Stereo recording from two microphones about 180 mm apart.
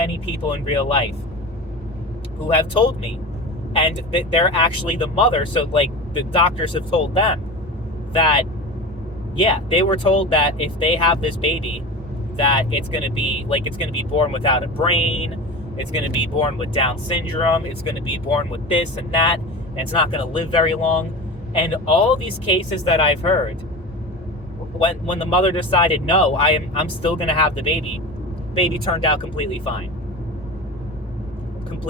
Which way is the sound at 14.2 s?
30° left (ahead or behind).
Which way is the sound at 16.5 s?
30° left (ahead or behind).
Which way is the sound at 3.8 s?
30° left (ahead or behind).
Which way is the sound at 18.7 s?
30° left (ahead or behind).